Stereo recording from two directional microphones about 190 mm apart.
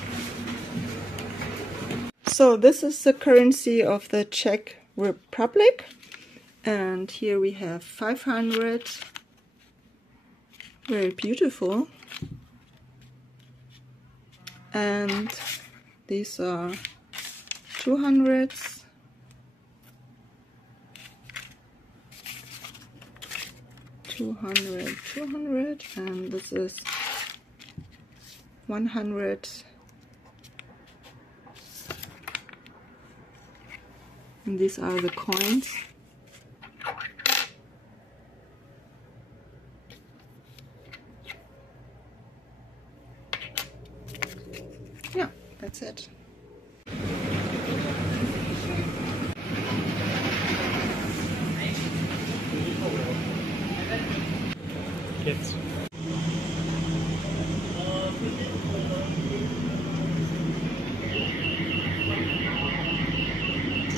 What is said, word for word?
So this is the currency of the Czech Republic, and here we have five hundred. Very beautiful. And these are two hundreds. two hundred, two hundred, and this is one hundred. And these are the coins. Yeah, that's it. Jetzt.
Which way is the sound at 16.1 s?
Centre (ahead or behind).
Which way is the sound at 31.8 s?
5° left (ahead or behind).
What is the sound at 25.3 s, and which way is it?
Speech, 10° left (ahead or behind).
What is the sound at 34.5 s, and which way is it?
Speech, centre (ahead or behind).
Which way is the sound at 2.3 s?
Centre (ahead or behind).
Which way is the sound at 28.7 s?
5° left (ahead or behind).